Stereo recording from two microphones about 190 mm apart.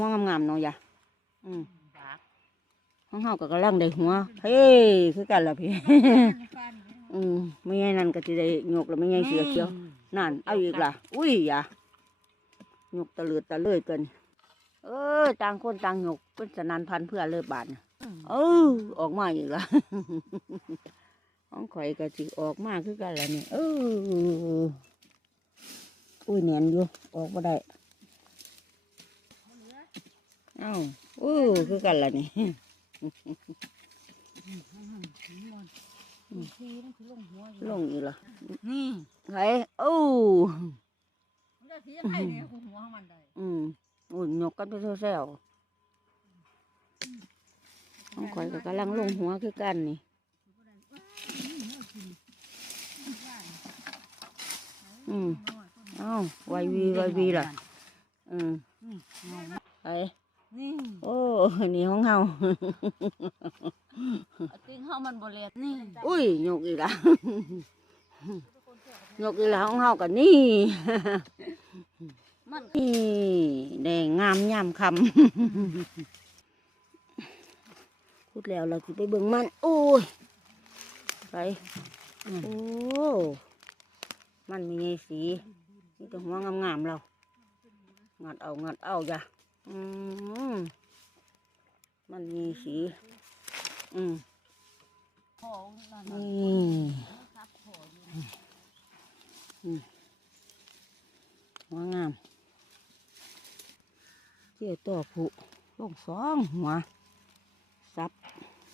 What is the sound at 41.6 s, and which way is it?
Speech, 25° left (ahead or behind).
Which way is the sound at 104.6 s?
20° left (ahead or behind).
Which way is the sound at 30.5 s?
40° left (ahead or behind).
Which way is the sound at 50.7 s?
55° right (ahead or behind).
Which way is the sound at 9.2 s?
15° right (ahead or behind).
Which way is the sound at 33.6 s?
60° right (ahead or behind).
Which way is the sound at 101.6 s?
20° left (ahead or behind).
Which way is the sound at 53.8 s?
10° right (ahead or behind).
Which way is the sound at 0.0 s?
10° left (ahead or behind).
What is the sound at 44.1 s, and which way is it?
Speech, 10° right (ahead or behind).